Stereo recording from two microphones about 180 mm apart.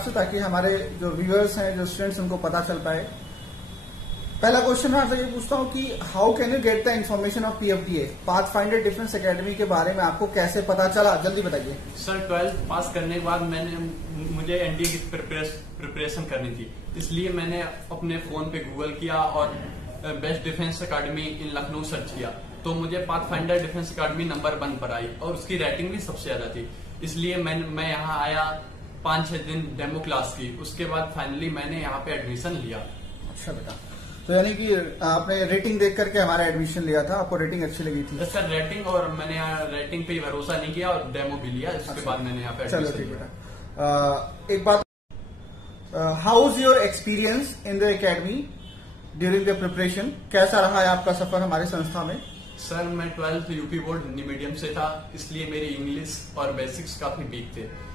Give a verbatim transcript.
ताकि हमारे जो व्यूअर्स हैं, जो स्टूडेंट्स, उनको पता चल पाए। पहला क्वेश्चन मैं आपसे ये पूछता हूँ कि how can you get the information of पीएफडीए? Pathfinder defence academy के बारे में आपको कैसे पता चला, जल्दी बताइए। सर ट्वेल्थ पास करने के बाद मैंने मुझे एनडीए की प्रिपरेशन करनी थी, इसलिए मैंने अपने फोन पे गूगल किया और best defence academy in Lucknow search किया, तो मुझे pathfinder defence academy number one पर आई और उसकी रेटिंग भी सबसे ज्यादा थी। इसलिए मैं मैं यहाँ आया, पांच छह दिन डेमो क्लास की, उसके बाद फाइनली मैंने यहाँ पे एडमिशन लिया। अच्छा बेटा, तो यानी कि आपने रेटिंग देख करके हमारा एडमिशन लिया था, आपको रेटिंग अच्छी लगी थी? सर रेटिंग, और मैंने यहाँ रेटिंग पे भरोसा नहीं किया और डेमो भी लिया, उसके अच्छा। बाद मैंने यहाँ पे एडमिशन लिया। बेटा एक बात, how is your experience in the academy during the preparation? कैसा रहा है आपका सफर हमारे संस्था में? सर मैं twelfth UP board Hindi medium से था, इसलिए मेरी इंग्लिश और बेसिक्स काफी वीक थे।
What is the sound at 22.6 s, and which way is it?
Speech, centre (ahead or behind).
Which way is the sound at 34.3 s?
30° left (ahead or behind).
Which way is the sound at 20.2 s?
Centre (ahead or behind).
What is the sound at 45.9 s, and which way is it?
A man's voice, 15° left (ahead or behind).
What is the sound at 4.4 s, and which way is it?
A man's voice, 20° left (ahead or behind).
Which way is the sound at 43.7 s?
10° left (ahead or behind).